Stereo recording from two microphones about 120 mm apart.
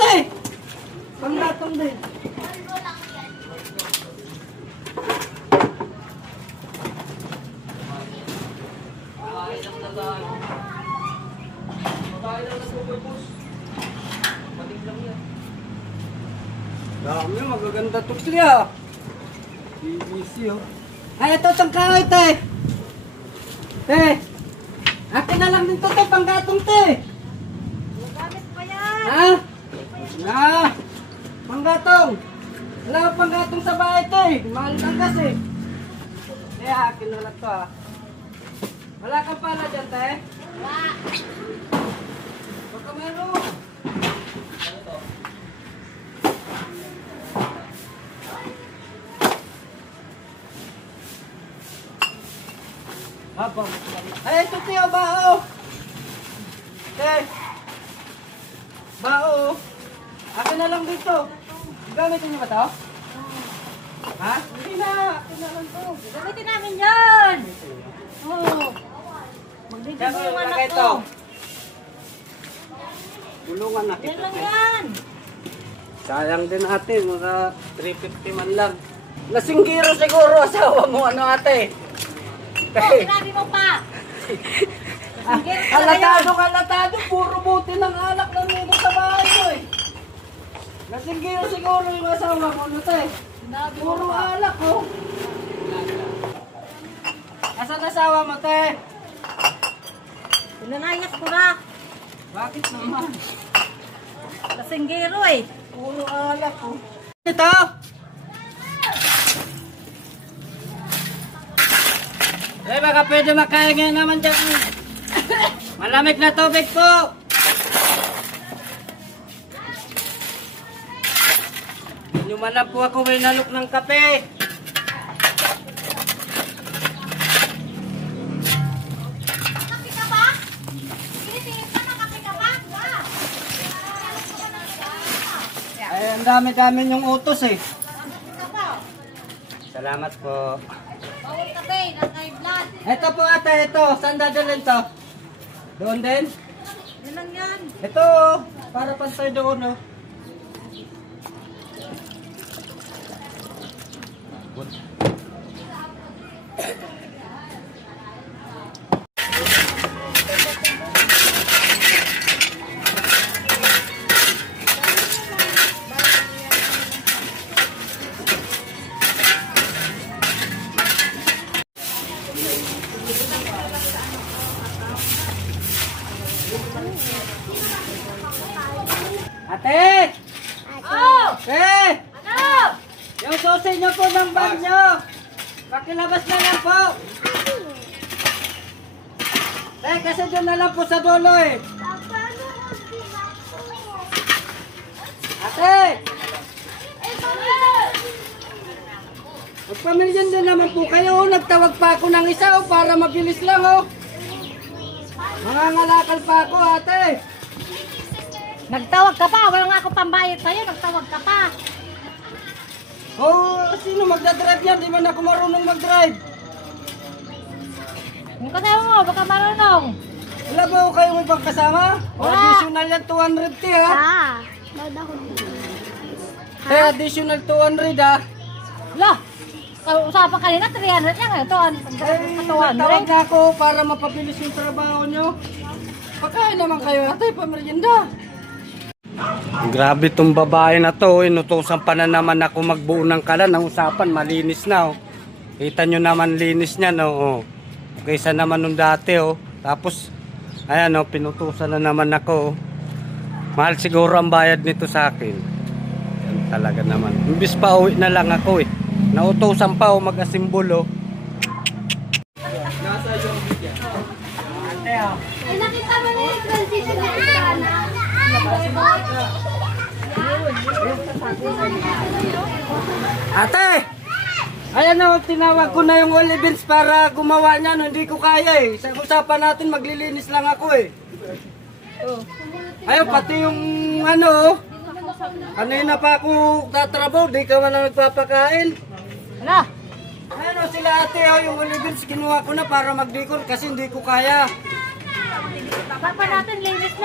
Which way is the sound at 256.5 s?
Centre (ahead or behind).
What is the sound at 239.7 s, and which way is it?
Speech, 10° left (ahead or behind).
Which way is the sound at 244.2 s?
10° right (ahead or behind).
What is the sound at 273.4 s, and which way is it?
Speech, 30° left (ahead or behind).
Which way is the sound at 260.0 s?
15° left (ahead or behind).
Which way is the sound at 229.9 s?
35° left (ahead or behind).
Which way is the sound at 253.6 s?
10° left (ahead or behind).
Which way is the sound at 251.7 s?
10° left (ahead or behind).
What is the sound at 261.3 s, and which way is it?
Mouse, 10° left (ahead or behind).